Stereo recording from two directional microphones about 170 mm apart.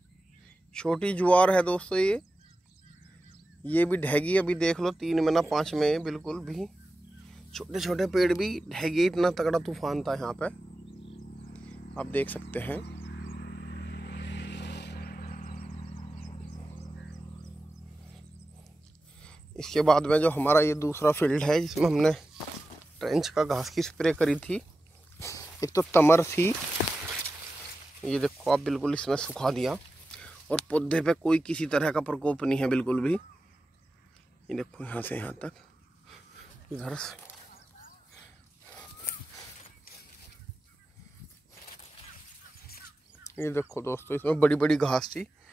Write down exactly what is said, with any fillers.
छोटी ज्वार है दोस्तों। ये ये भी ढहेगी अभी, देख लो तीन में ना पाँच में बिल्कुल भी छोटे छोटे पेड़ भी ढहेगी। इतना तगड़ा तूफान था यहाँ पे, आप देख सकते हैं। इसके बाद में जो हमारा ये दूसरा फील्ड है जिसमें हमने ट्रेंच का घास की स्प्रे करी थी, एक तो तमर थी, ये देखो आप बिल्कुल इसमें सुखा दिया और पौधे पे कोई किसी तरह का प्रकोप नहीं है बिल्कुल भी। ये देखो यहाँ से यहाँ तक, इधर से ये देखो दोस्तों, इसमें बड़ी बड़ी घास थी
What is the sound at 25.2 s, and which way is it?
Speech, 20° left (ahead or behind).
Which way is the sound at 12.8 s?
70° left (ahead or behind).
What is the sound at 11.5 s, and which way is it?
Speech, 5° left (ahead or behind).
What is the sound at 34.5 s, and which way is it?
Speech, 5° left (ahead or behind).